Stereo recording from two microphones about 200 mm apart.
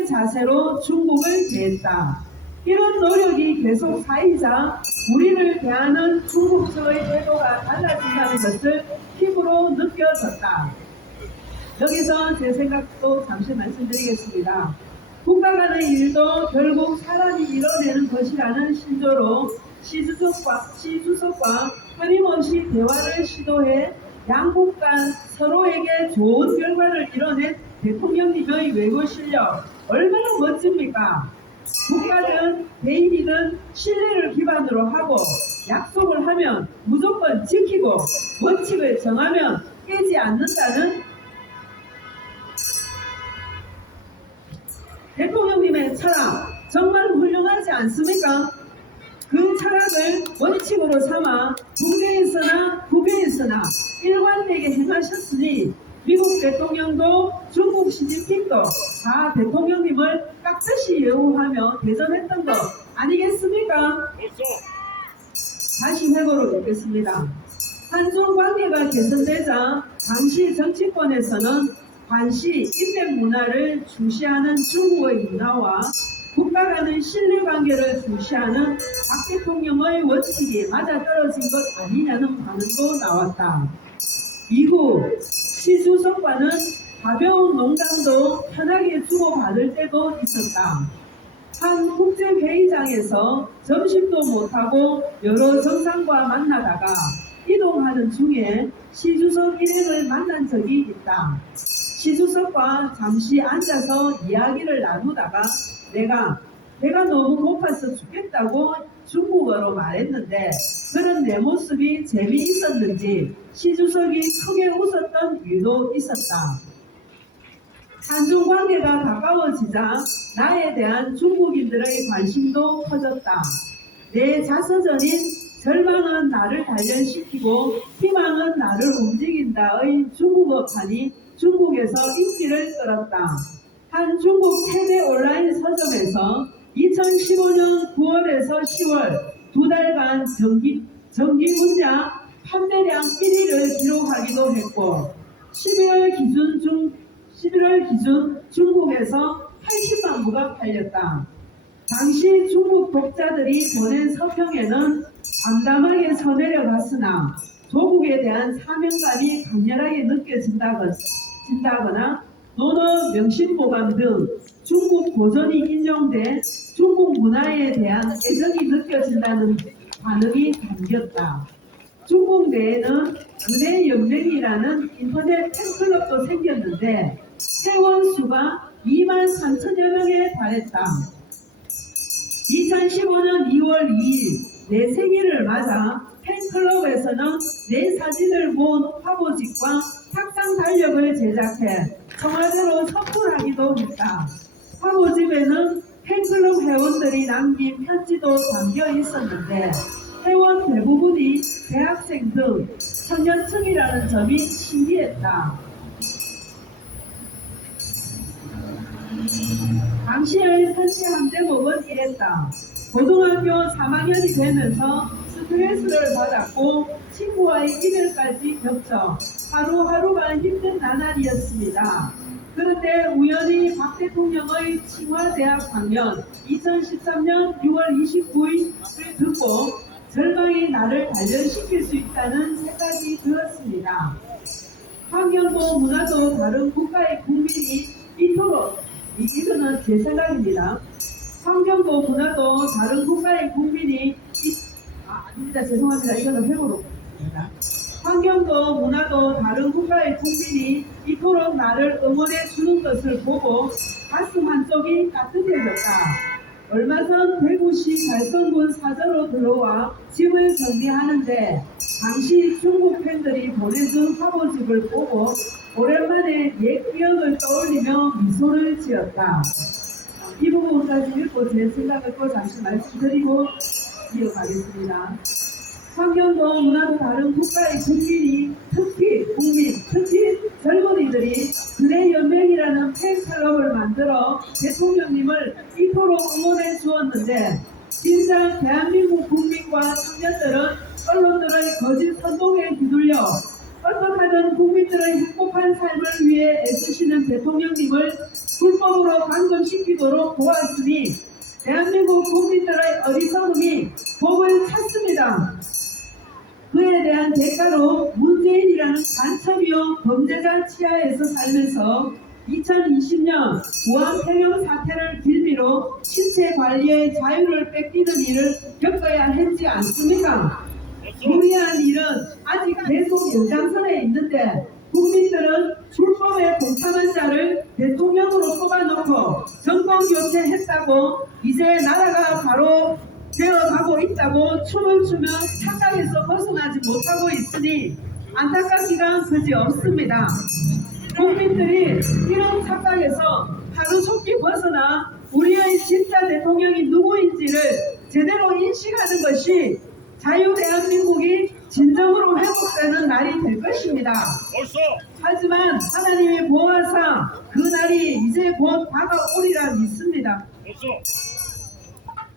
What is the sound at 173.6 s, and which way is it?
Speech, 70° right (ahead or behind).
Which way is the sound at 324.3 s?
60° right (ahead or behind).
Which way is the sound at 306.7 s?
60° right (ahead or behind).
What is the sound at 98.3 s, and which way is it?
A woman's voice, 60° right (ahead or behind).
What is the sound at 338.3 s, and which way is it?
A woman's voice, 60° right (ahead or behind).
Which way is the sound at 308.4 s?
60° right (ahead or behind).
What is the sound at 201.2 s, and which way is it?
Speech, 60° right (ahead or behind).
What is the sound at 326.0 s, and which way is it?
A woman's voice, 55° right (ahead or behind).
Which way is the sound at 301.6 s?
60° right (ahead or behind).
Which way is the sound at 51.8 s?
70° right (ahead or behind).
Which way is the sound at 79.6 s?
60° right (ahead or behind).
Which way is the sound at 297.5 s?
60° right (ahead or behind).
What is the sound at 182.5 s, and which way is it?
Speech, 65° right (ahead or behind).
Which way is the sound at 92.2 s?
60° right (ahead or behind).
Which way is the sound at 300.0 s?
60° right (ahead or behind).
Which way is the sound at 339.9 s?
60° right (ahead or behind).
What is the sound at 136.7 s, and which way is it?
Speech, 60° right (ahead or behind).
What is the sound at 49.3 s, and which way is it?
Speech, 60° right (ahead or behind).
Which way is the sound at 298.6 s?
60° right (ahead or behind).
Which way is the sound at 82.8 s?
65° right (ahead or behind).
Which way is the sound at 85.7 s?
60° right (ahead or behind).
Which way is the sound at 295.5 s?
60° right (ahead or behind).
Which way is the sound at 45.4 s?
65° right (ahead or behind).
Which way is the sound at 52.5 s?
60° right (ahead or behind).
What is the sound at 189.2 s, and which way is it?
Speech, 65° right (ahead or behind).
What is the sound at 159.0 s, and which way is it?
A woman's voice, 65° right (ahead or behind).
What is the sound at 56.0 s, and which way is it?
Speech, 65° right (ahead or behind).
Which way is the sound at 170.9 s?
65° right (ahead or behind).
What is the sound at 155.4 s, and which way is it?
Speech, 60° right (ahead or behind).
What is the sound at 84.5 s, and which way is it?
Speech, 60° right (ahead or behind).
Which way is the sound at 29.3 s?
65° right (ahead or behind).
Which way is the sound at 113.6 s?
60° right (ahead or behind).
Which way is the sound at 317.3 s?
60° right (ahead or behind).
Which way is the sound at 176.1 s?
60° right (ahead or behind).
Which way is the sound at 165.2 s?
60° right (ahead or behind).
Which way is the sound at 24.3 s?
60° right (ahead or behind).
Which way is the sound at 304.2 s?
65° right (ahead or behind).